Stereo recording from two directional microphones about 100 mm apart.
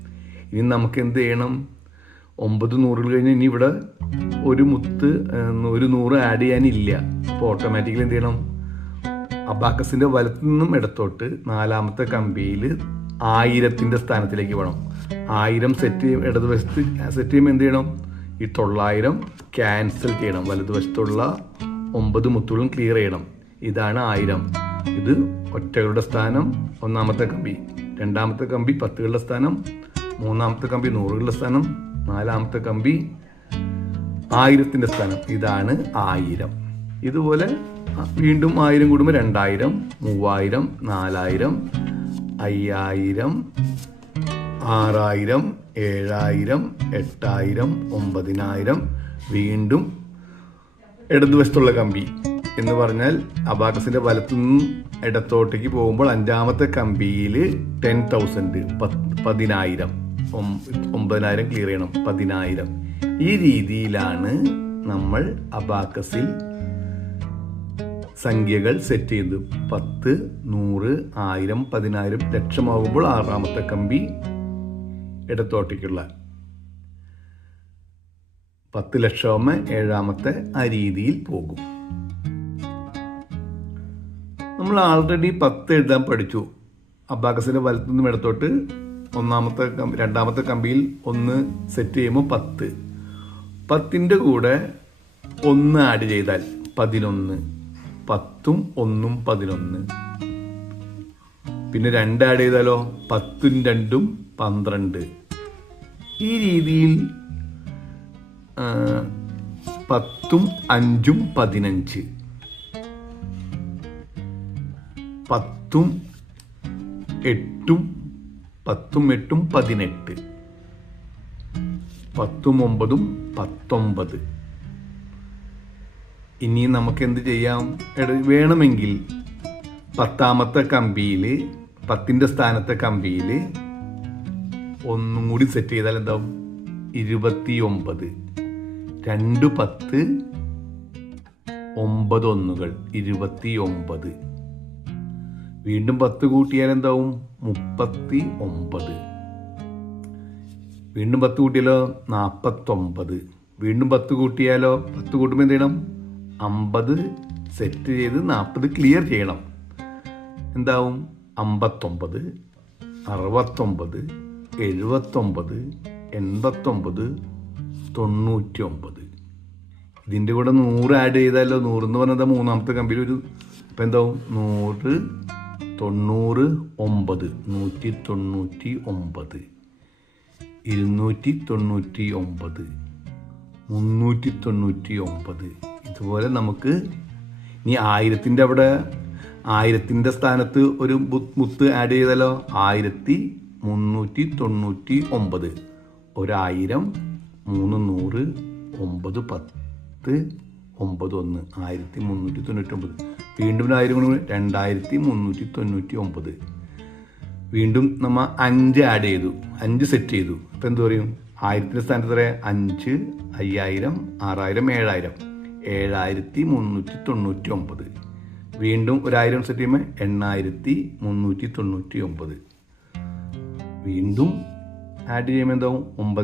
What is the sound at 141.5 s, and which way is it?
Guitar, centre (ahead or behind).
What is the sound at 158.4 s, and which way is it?
Speech, 20° right (ahead or behind).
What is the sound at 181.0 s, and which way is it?
Speech, 25° right (ahead or behind).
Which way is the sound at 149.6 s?
Centre (ahead or behind).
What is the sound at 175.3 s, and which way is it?
Music, centre (ahead or behind).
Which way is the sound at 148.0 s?
20° right (ahead or behind).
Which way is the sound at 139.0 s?
15° right (ahead or behind).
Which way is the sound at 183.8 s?
25° right (ahead or behind).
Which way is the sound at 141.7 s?
20° right (ahead or behind).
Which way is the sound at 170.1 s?
20° right (ahead or behind).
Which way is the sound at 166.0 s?
25° right (ahead or behind).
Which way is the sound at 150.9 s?
25° right (ahead or behind).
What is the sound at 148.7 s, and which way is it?
Speech, centre (ahead or behind).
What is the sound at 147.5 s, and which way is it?
Speech, centre (ahead or behind).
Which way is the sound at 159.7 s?
Centre (ahead or behind).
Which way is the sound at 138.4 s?
Centre (ahead or behind).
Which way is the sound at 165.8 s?
Centre (ahead or behind).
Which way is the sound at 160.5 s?
20° right (ahead or behind).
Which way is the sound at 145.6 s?
20° right (ahead or behind).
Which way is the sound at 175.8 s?
25° right (ahead or behind).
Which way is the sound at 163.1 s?
25° right (ahead or behind).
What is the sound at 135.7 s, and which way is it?
Speech, 20° right (ahead or behind).